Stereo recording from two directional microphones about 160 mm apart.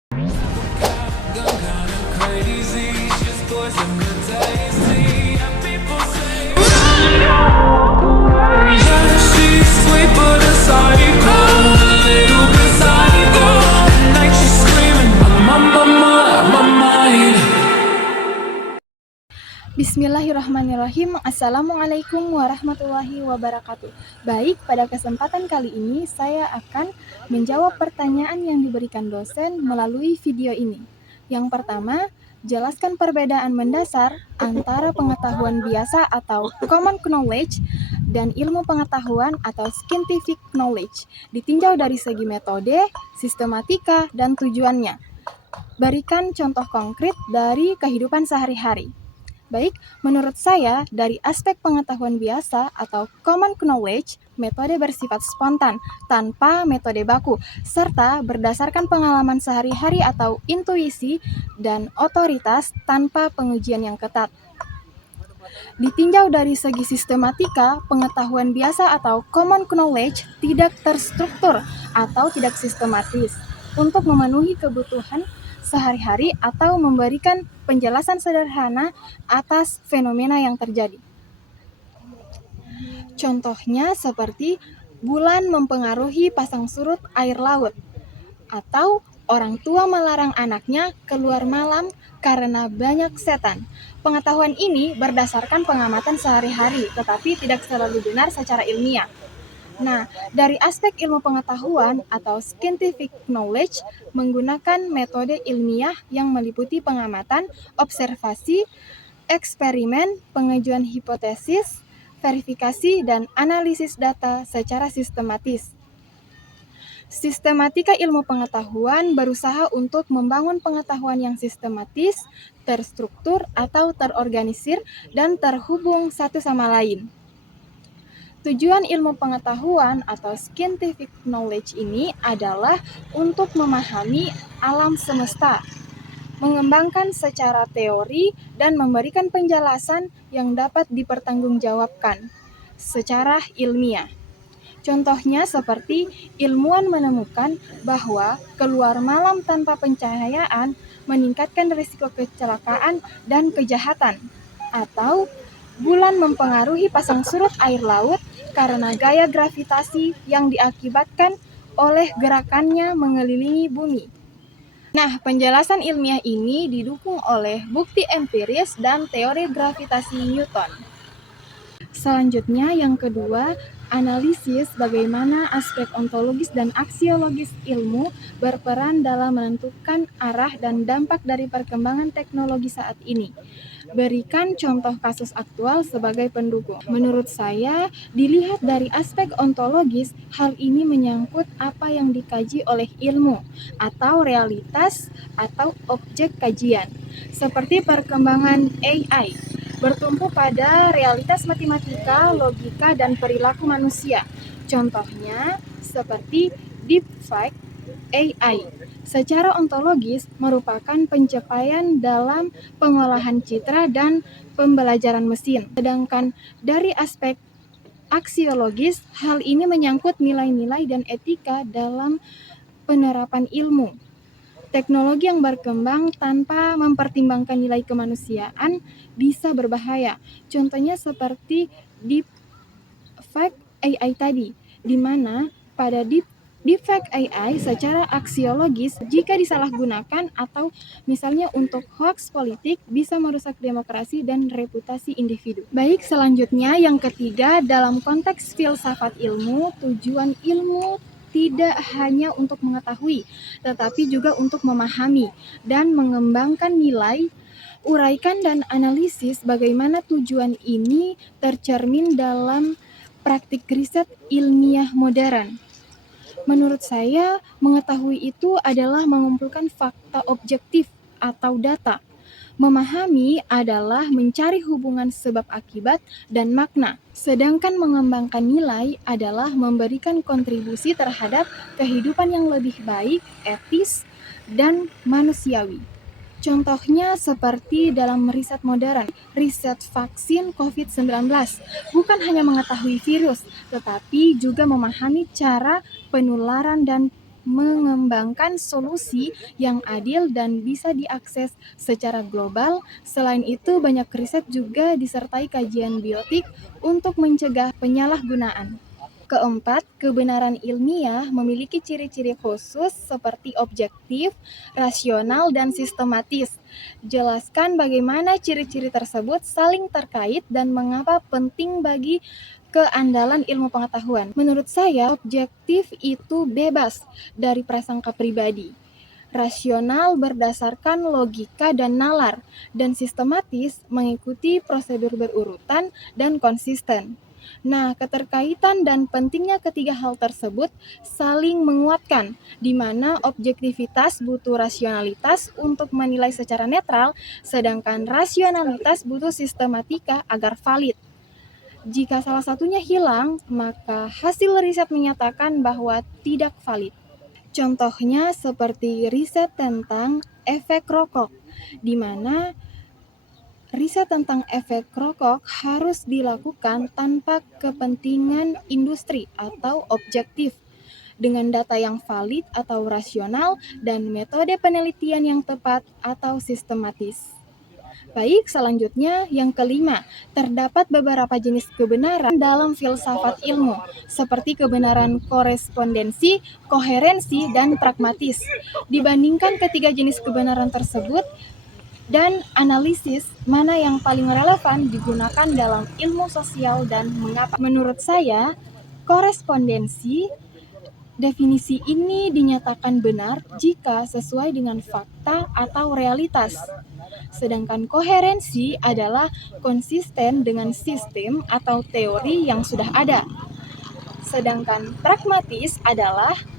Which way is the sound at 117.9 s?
45° left (ahead or behind).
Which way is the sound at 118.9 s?
60° left (ahead or behind).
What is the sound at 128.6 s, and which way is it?
A woman's voice, 55° left (ahead or behind).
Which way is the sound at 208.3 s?
45° left (ahead or behind).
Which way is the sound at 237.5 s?
60° left (ahead or behind).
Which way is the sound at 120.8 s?
60° left (ahead or behind).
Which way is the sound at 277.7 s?
40° left (ahead or behind).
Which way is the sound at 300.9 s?
40° left (ahead or behind).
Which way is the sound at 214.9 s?
35° left (ahead or behind).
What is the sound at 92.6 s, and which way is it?
A woman's voice, 55° left (ahead or behind).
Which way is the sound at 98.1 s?
45° left (ahead or behind).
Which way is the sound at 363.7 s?
40° left (ahead or behind).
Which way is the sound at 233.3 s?
45° left (ahead or behind).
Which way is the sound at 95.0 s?
55° left (ahead or behind).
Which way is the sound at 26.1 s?
35° left (ahead or behind).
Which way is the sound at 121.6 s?
50° left (ahead or behind).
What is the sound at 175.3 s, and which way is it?
Speech, 45° left (ahead or behind).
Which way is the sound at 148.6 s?
40° left (ahead or behind).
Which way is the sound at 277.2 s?
35° left (ahead or behind).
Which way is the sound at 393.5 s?
40° left (ahead or behind).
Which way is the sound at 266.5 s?
65° left (ahead or behind).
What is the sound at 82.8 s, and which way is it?
A woman's voice, 50° left (ahead or behind).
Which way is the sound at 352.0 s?
40° left (ahead or behind).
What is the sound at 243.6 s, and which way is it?
Speech, 45° left (ahead or behind).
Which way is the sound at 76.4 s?
40° left (ahead or behind).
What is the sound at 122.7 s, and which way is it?
Speech, 60° left (ahead or behind).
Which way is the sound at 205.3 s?
45° left (ahead or behind).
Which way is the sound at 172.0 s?
40° left (ahead or behind).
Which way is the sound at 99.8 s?
45° left (ahead or behind).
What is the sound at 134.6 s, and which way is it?
A woman's voice, 35° left (ahead or behind).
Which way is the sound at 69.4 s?
40° left (ahead or behind).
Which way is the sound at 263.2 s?
55° left (ahead or behind).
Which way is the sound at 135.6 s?
Centre (ahead or behind).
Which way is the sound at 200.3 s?
45° left (ahead or behind).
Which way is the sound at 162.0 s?
60° left (ahead or behind).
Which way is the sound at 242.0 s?
45° left (ahead or behind).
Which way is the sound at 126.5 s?
40° left (ahead or behind).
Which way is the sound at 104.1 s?
55° left (ahead or behind).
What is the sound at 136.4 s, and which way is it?
A woman's voice, 50° left (ahead or behind).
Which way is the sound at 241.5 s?
60° left (ahead or behind).